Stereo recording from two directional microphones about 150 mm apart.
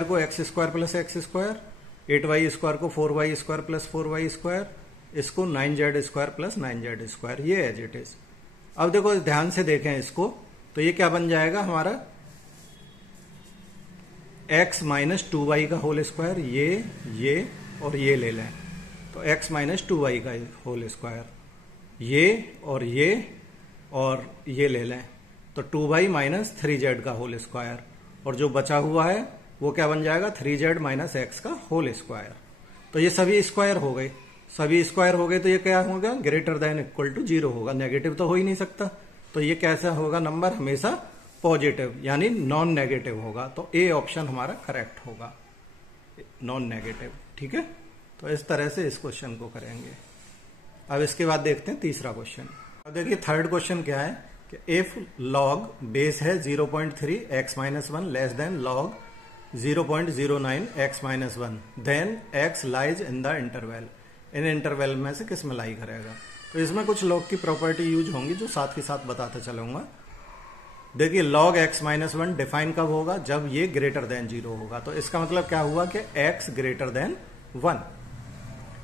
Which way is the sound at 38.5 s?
15° left (ahead or behind).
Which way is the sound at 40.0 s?
10° left (ahead or behind).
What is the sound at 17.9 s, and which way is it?
A man's voice, centre (ahead or behind).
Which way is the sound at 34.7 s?
45° right (ahead or behind).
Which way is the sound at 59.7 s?
5° left (ahead or behind).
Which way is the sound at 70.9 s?
10° left (ahead or behind).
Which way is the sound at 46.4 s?
Centre (ahead or behind).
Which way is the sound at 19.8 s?
10° left (ahead or behind).